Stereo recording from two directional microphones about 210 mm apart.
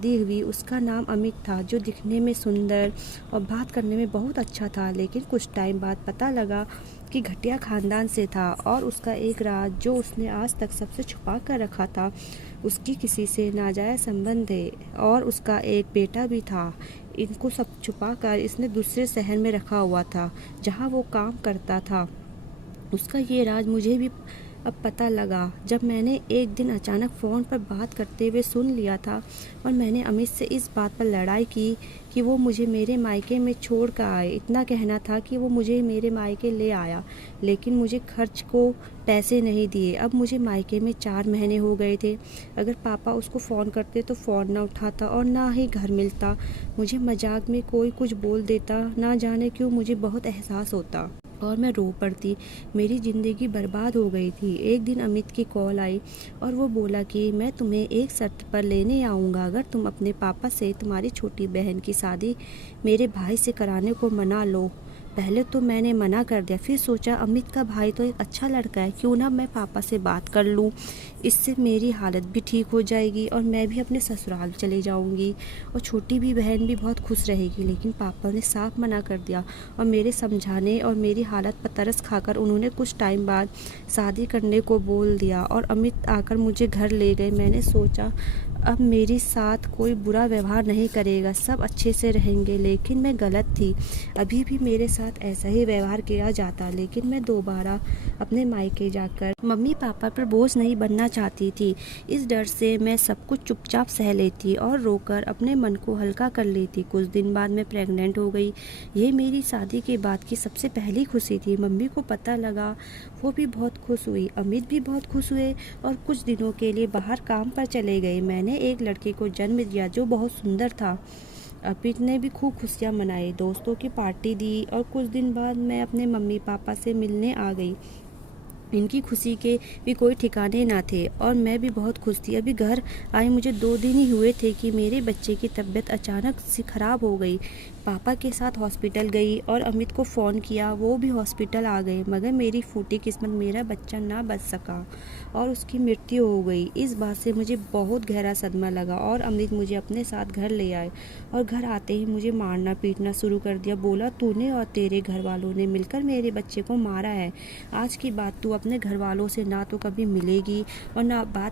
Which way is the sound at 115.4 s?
45° right (ahead or behind).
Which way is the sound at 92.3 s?
50° right (ahead or behind).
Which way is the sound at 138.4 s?
50° right (ahead or behind).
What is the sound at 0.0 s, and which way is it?
Speech, 45° right (ahead or behind).